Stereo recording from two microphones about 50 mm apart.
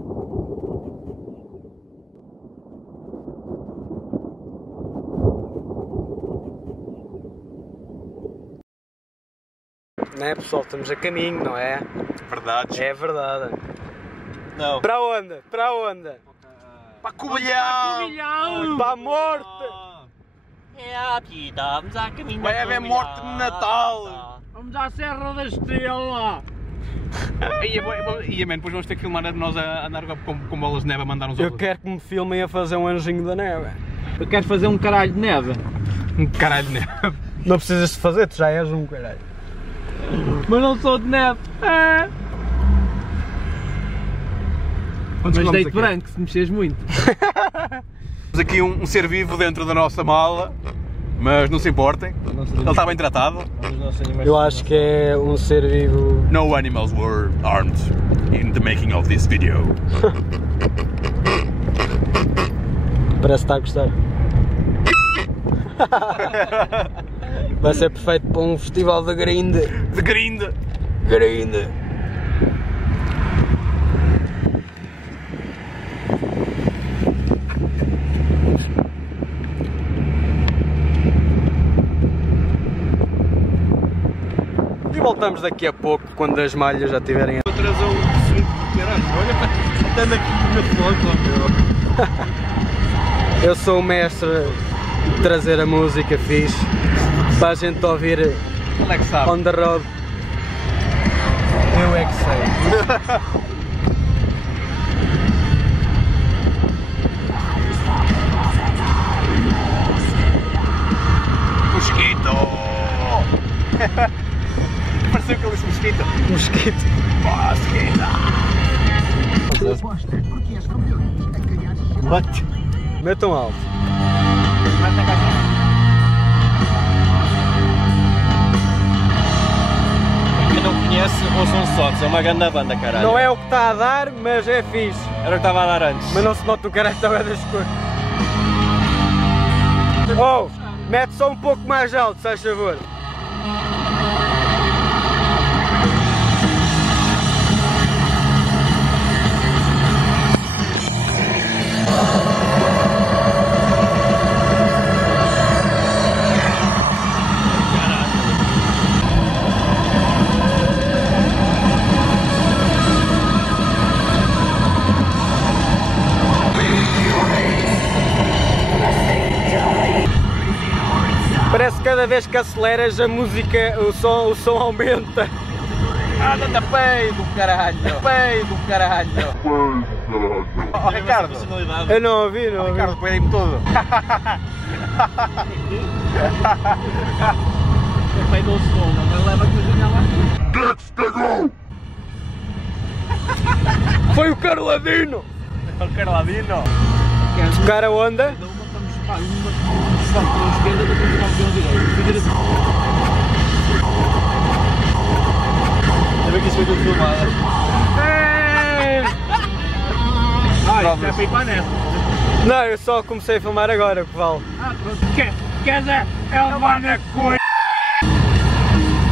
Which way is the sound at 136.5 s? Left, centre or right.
Centre.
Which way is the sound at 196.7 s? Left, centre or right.
Right.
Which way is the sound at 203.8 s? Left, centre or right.
Centre.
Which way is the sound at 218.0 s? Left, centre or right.
Right.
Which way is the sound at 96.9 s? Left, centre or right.
Left.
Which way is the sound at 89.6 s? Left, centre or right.
Right.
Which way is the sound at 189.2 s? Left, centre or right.
Right.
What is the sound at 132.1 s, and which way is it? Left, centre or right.
A man's voice, centre.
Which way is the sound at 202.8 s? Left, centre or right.
Centre.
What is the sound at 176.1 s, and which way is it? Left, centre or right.
Speech, centre.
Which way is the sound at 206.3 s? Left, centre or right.
Centre.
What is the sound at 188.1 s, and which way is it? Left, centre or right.
Speech, centre.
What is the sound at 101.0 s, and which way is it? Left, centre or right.
Vehicle, left.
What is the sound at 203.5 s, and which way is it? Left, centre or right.
Vehicle, centre.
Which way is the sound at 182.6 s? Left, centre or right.
Left.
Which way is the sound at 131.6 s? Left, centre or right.
Centre.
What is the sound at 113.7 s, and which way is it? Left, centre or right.
Speech, left.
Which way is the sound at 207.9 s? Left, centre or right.
Centre.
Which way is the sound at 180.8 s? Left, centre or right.
Centre.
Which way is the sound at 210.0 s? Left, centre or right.
Right.